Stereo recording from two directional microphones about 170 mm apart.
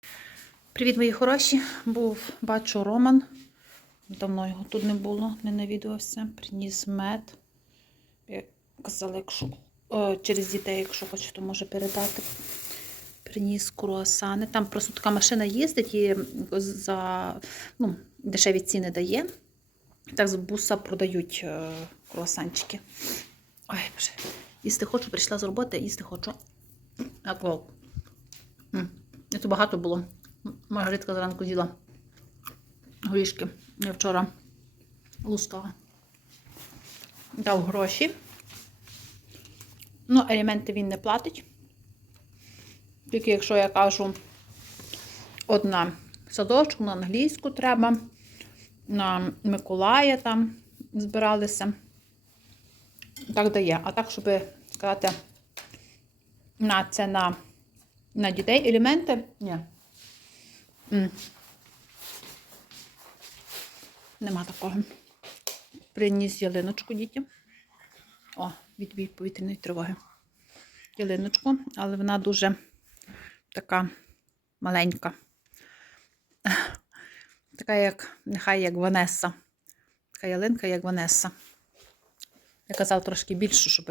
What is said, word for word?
Привіт, мої хороші. Був, бачу, Роман. Давно його тут не було, не навідувався. Приніс мед. Я казала, якщо, о, через дітей, якщо хоче, то може передати. Приніс круасани. Там просто така машина їздить і за ну, дешеві ціни дає. Так з буса продають е, круасанчики. Ой, боже. Їсти хочу, прийшла з роботи, їсти хочу. Як лол. І це багато було. Маргаритка зранку з'їла горішки. Я вчора лускала. Дав гроші. Ну, аліменти він не платить. Тільки якщо я кажу, одна садочку, на англійську треба, на Миколая там збиралися. Так дає. А так, щоб сказати, на це на, на дітей аліменти, ні. М. Нема такого. Приніс ялиночку дітям. О, відбій повітряної тривоги. Ялиночку, але вона дуже така маленька. Така, як, нехай як Ванесса. Така ялинка, як Ванесса. Я казала трошки більше, щоб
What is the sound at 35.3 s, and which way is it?
Speech, 20° left (ahead or behind).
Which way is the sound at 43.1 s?
10° left (ahead or behind).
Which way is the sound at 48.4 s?
15° left (ahead or behind).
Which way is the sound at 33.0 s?
20° left (ahead or behind).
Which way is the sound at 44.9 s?
10° left (ahead or behind).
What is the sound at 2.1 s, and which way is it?
Speech, 25° left (ahead or behind).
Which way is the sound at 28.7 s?
15° left (ahead or behind).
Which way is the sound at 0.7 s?
10° left (ahead or behind).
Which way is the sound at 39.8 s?
10° left (ahead or behind).